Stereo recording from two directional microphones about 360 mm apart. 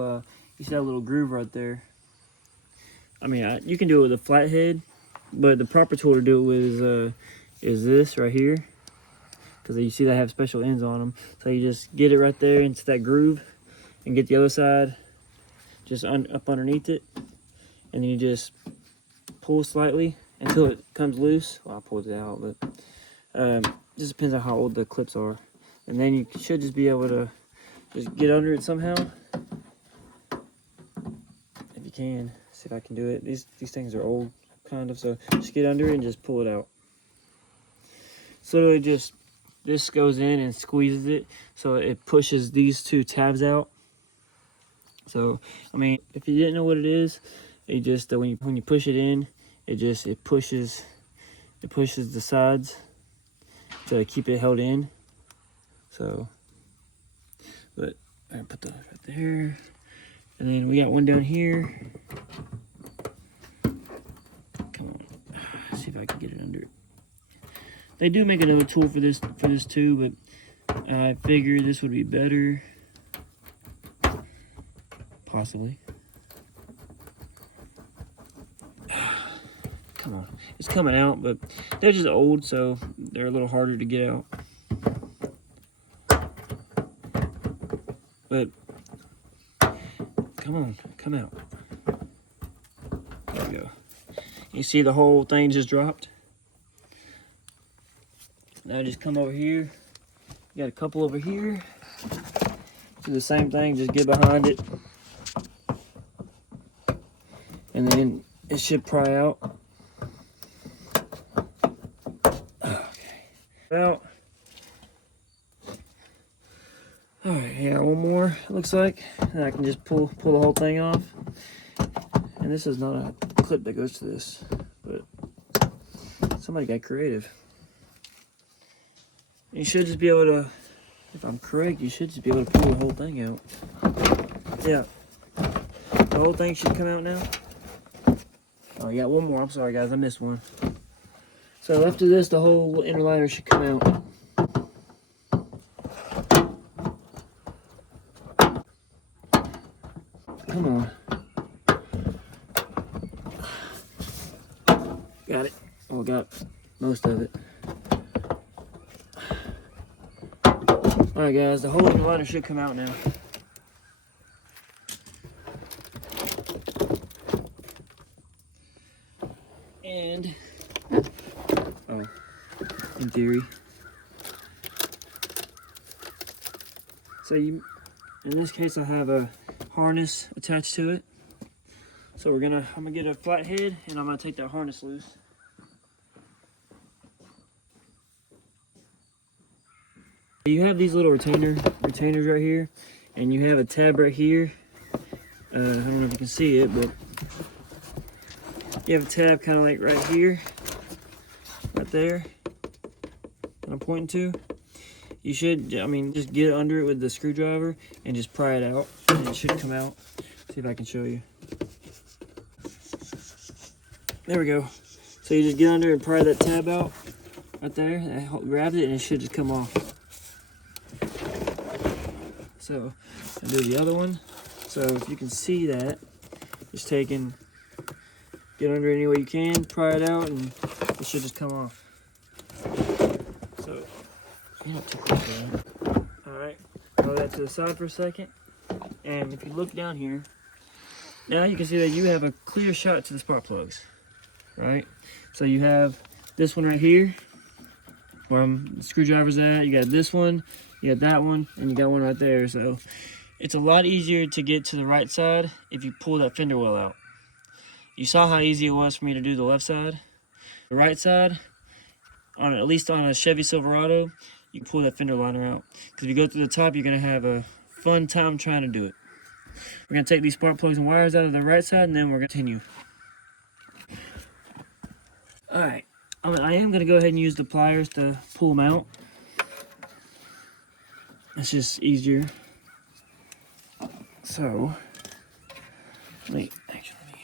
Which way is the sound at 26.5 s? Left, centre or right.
Centre.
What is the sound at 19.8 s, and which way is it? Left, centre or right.
Speech, centre.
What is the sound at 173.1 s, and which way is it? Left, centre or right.
Speech, right.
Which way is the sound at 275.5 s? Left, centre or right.
Right.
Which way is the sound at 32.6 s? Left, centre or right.
Centre.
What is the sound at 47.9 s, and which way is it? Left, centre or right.
Speech, centre.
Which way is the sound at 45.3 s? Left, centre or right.
Centre.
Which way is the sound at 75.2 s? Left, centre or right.
Right.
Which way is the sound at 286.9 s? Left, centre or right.
Centre.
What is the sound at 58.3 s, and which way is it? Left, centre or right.
Speech, right.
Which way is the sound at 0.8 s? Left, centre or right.
Centre.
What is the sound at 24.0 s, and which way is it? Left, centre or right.
Speech, centre.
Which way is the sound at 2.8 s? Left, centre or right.
Right.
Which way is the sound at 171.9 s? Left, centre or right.
Right.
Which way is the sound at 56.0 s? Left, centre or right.
Centre.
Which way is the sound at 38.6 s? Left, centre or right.
Centre.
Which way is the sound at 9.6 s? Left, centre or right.
Centre.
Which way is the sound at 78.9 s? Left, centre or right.
Centre.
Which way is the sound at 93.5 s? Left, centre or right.
Centre.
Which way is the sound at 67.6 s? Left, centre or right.
Right.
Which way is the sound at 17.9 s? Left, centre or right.
Centre.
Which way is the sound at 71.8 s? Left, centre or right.
Right.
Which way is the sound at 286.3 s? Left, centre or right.
Right.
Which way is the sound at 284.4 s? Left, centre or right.
Right.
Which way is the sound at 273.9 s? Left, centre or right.
Right.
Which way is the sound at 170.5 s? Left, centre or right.
Centre.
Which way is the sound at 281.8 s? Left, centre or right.
Right.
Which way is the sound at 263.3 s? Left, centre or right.
Right.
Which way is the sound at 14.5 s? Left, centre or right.
Centre.